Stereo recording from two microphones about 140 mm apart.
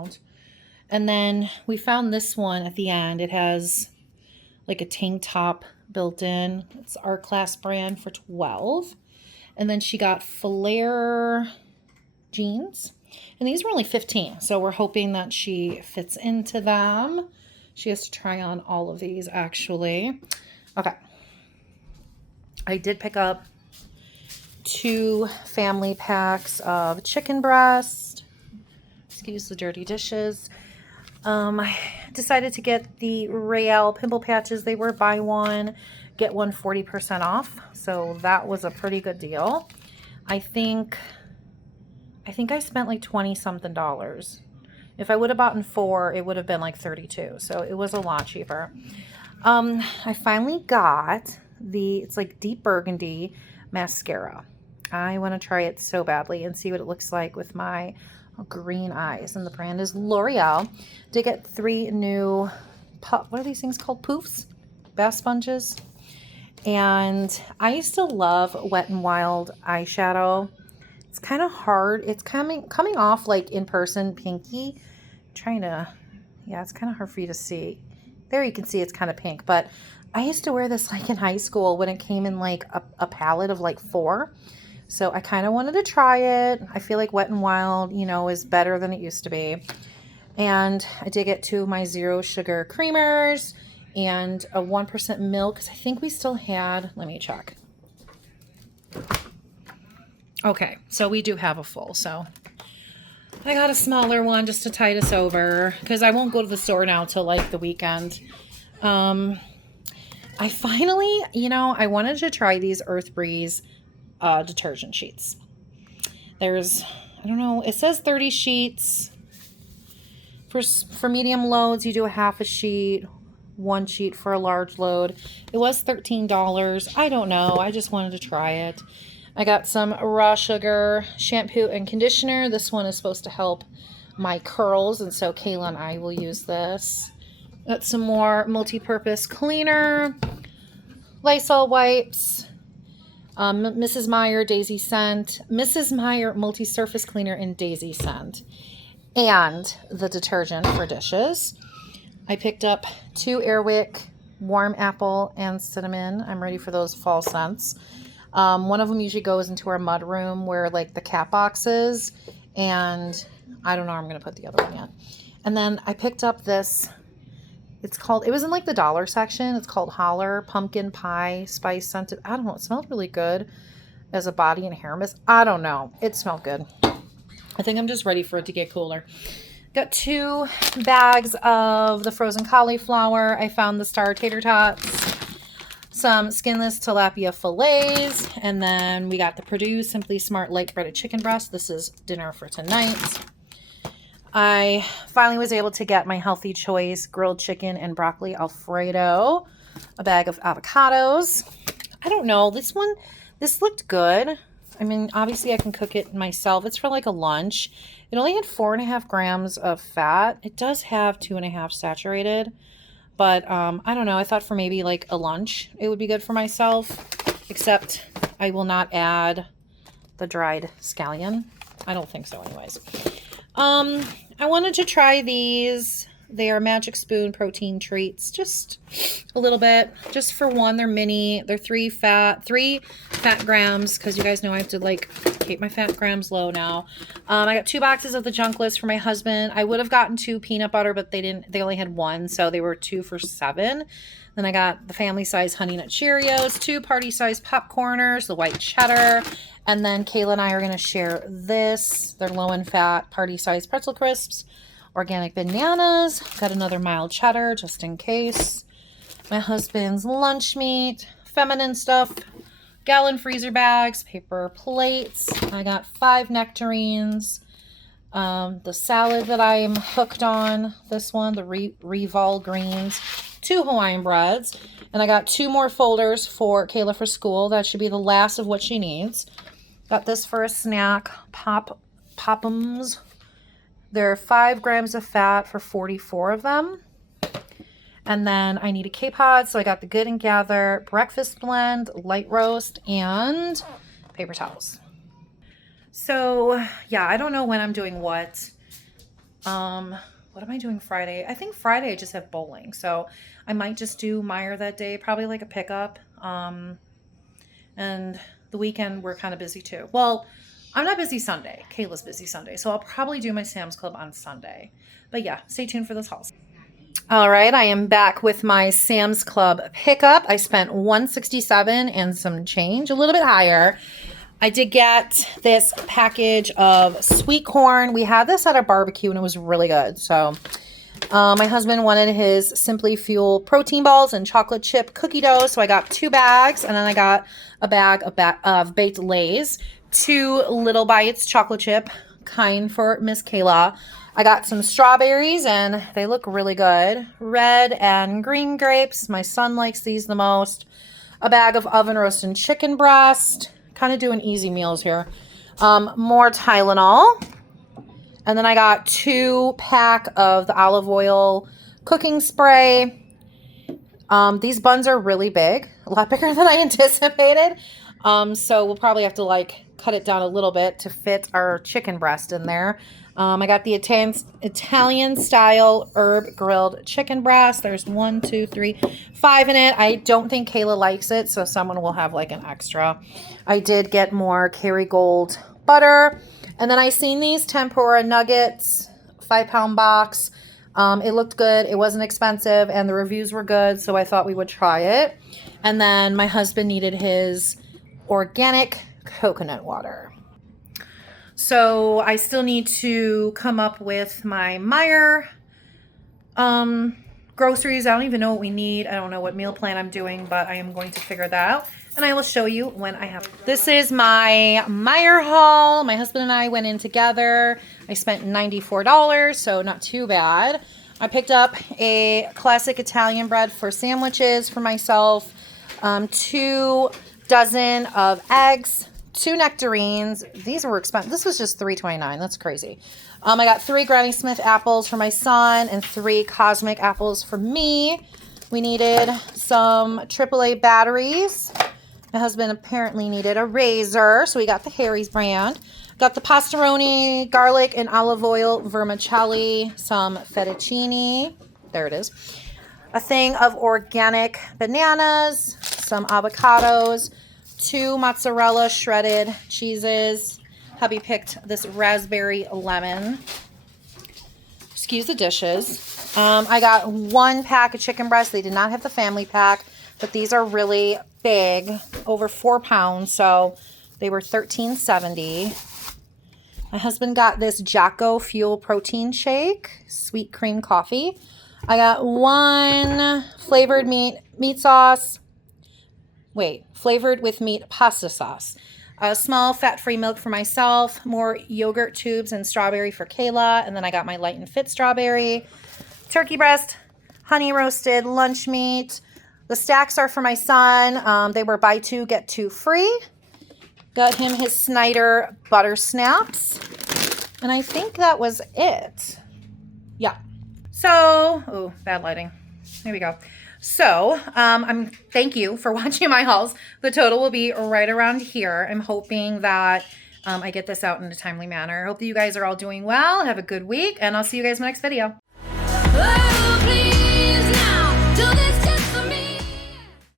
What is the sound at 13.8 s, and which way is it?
A woman's voice, 35° right (ahead or behind).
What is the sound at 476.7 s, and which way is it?
Speech, 45° right (ahead or behind).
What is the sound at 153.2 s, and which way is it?
A woman's voice, 35° right (ahead or behind).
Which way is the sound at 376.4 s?
35° right (ahead or behind).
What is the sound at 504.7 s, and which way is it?
A woman's voice, 15° right (ahead or behind).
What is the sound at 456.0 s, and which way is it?
A woman's voice, 15° right (ahead or behind).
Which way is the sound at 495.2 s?
25° right (ahead or behind).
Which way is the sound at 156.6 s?
35° right (ahead or behind).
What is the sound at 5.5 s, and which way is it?
Speech, 30° right (ahead or behind).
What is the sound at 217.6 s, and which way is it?
Speech, 70° right (ahead or behind).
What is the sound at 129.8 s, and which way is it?
Speech, 25° right (ahead or behind).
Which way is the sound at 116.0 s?
45° right (ahead or behind).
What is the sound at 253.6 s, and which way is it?
Speech, 35° right (ahead or behind).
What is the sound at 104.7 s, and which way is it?
A woman's voice, 90° right.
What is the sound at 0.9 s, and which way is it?
A woman's voice, 75° right (ahead or behind).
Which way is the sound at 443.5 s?
15° right (ahead or behind).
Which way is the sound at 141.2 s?
20° right (ahead or behind).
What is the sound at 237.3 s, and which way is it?
Speech, 15° right (ahead or behind).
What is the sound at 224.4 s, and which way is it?
Speech, 50° right (ahead or behind).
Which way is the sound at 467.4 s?
15° right (ahead or behind).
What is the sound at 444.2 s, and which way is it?
A woman's voice, 35° right (ahead or behind).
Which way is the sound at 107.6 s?
20° right (ahead or behind).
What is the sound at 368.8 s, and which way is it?
A woman's voice, 40° right (ahead or behind).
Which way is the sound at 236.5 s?
40° right (ahead or behind).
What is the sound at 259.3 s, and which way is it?
Speech, 35° right (ahead or behind).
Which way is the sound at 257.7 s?
25° right (ahead or behind).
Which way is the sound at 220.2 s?
15° right (ahead or behind).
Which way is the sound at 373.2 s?
50° right (ahead or behind).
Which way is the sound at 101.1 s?
45° right (ahead or behind).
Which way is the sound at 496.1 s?
10° right (ahead or behind).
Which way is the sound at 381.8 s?
50° right (ahead or behind).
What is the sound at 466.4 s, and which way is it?
Speech, 30° right (ahead or behind).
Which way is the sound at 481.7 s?
35° right (ahead or behind).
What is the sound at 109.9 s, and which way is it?
Speech, 40° right (ahead or behind).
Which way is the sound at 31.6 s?
15° right (ahead or behind).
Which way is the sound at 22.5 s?
25° right (ahead or behind).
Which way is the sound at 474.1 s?
30° right (ahead or behind).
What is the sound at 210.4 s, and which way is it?
Speech, 50° right (ahead or behind).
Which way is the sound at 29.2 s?
Centre (ahead or behind).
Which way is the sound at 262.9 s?
5° right (ahead or behind).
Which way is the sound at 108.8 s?
90° right.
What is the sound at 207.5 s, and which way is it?
Speech, 50° right (ahead or behind).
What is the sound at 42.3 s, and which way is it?
Speech, 30° right (ahead or behind).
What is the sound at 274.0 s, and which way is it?
Speech, 45° right (ahead or behind).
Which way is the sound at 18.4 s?
90° right.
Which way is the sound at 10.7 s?
45° right (ahead or behind).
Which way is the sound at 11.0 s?
25° right (ahead or behind).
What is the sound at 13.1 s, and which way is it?
A woman's voice, 60° right (ahead or behind).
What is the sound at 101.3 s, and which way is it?
Speech, 30° right (ahead or behind).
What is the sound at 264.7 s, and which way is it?
Speech, 25° right (ahead or behind).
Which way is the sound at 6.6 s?
70° right (ahead or behind).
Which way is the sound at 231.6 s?
90° right.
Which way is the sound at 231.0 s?
80° right.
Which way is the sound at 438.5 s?
30° right (ahead or behind).